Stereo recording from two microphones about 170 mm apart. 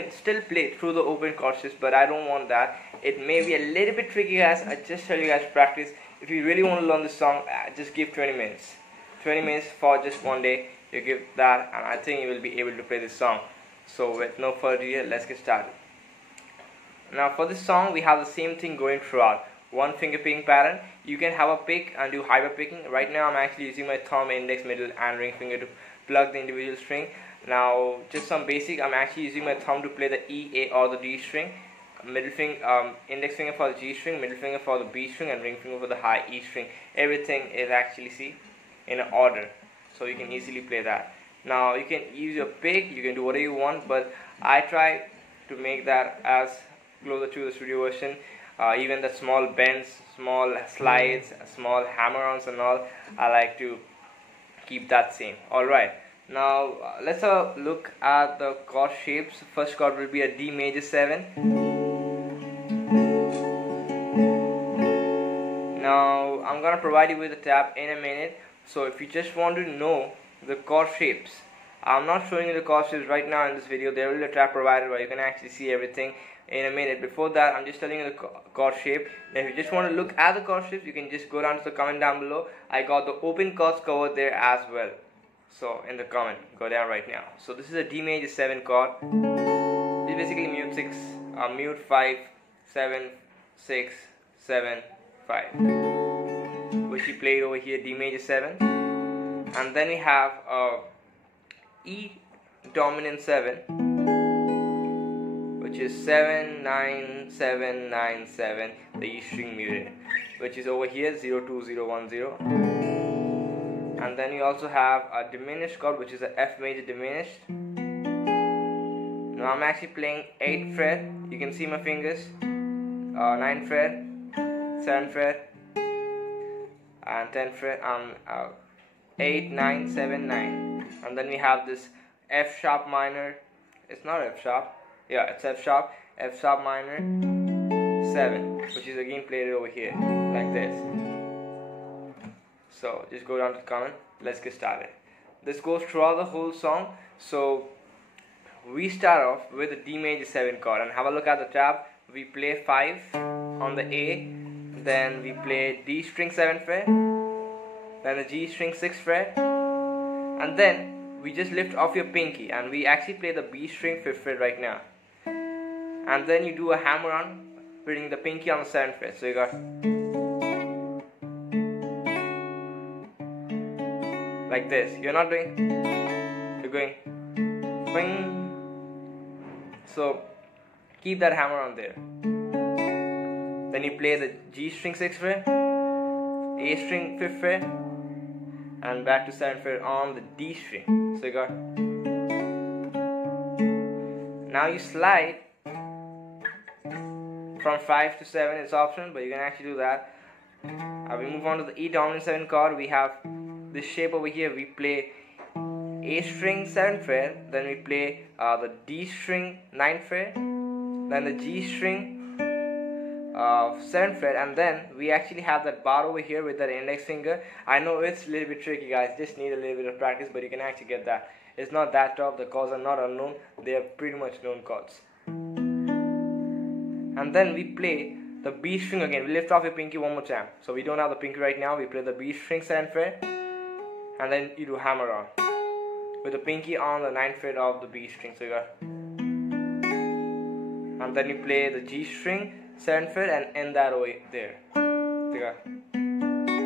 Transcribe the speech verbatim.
still play through the open courses, but I don't want that. It may be a little bit tricky, guys. I just tell you guys, practice. If you really want to learn the song, just give twenty minutes. twenty minutes for just one day. You give that, and I think you will be able to play this song. So with no further ado, let's get started. Now for this song, we have the same thing going throughout. One finger picking pattern. You can have a pick and do hyper picking. Right now I'm actually using my thumb, index, middle and ring finger to plug the individual string. Now just some basic, I'm actually using my thumb to play the E, A or the D string. Middle finger, um, index finger for the G string, middle finger for the B string, and ring finger for the high E string. Everything is actually, see, in an order, so you can easily play that. Now you can use your pick, you can do whatever you want, but I try to make that as closer to the studio version. Uh, even the small bends, small slides, small hammer-ons and all, I like to keep that same. Alright, now uh, let's uh, look at the chord shapes. First chord will be a D major seven. Now I'm gonna provide you with a tab in a minute, so if you just want to know the chord shapes, I'm not showing you the chord shapes right now in this video. There will be a tab provided where you can actually see everything in a minute. Before that, I'm just telling you the chord shape. Now if you just want to look at the chord shapes, you can just go down to the comment down below. I got the open chords covered there as well, so in the comment, go down right now. So this is a D major seven chord. It's basically mute six, uh, mute five, seven, six, seven, five, which he played over here, D major seven. And then we have uh, E dominant seven, which is seven, nine, seven, nine, seven, the E string muted, which is over here, zero, two, zero, one, zero. And then we also have a diminished chord, which is a F major diminished. Now I'm actually playing eighth fret. You can see my fingers. Uh, ninth fret, seventh fret, and tenth fret. Um, uh, eight, nine, seven, nine. And then we have this F sharp minor. It's not F sharp. Yeah, it's F sharp. F sharp minor seven, which is again played over here like this. So just go down to the comment. Let's get started. This goes throughout the whole song. So we start off with the D major seven chord, and have a look at the tab. We play five on the A, then we play D string seventh fret, then the G string sixth fret, and then we just lift off your pinky and we actually play the B string fifth fret right now. And then you do a hammer on, putting the pinky on the seventh fret. So you got like this. You're not doing, you're going swing. So keep that hammer on there. Then you play the G string sixth fret, A string fifth fret, and back to seventh fret on the D string. So you got, now you slide from five to seven. It's optional, but you can actually do that. Uh, we move on to the E dominant seven chord. We have this shape over here. We play A string seventh fret, then we play uh, the D string ninth fret, then the G string uh, seventh fret, and then we actually have that bar over here with that index finger. I know it's a little bit tricky, guys, just need a little bit of practice, but you can actually get that. It's not that tough. The chords are not unknown, they are pretty much known chords. And then we play the B string again. We lift off your pinky one more time. So we don't have the pinky right now. We play the B string seventh fret, and then you do hammer on with the pinky on the ninth fret of the B string. So you got, and then you play the G string seventh fret and end that over there. So you got,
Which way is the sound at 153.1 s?
15° left (ahead or behind).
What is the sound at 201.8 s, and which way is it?
Speech, centre (ahead or behind).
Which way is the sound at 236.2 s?
Centre (ahead or behind).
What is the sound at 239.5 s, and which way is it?
Music, 40° left (ahead or behind).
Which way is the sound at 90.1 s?
Centre (ahead or behind).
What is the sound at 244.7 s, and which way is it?
Music, 35° left (ahead or behind).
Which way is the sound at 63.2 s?
25° left (ahead or behind).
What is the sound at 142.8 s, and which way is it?
Speech, 5° left (ahead or behind).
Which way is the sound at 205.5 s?
25° left (ahead or behind).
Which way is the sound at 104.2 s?
30° left (ahead or behind).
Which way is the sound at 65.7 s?
Centre (ahead or behind).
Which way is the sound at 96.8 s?
Centre (ahead or behind).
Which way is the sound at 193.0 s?
20° left (ahead or behind).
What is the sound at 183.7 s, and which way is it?
Speech, 5° left (ahead or behind).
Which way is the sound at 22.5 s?
5° left (ahead or behind).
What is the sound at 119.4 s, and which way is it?
Speech, centre (ahead or behind).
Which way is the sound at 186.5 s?
Centre (ahead or behind).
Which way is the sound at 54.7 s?
Centre (ahead or behind).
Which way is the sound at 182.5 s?
35° left (ahead or behind).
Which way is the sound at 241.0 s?
5° left (ahead or behind).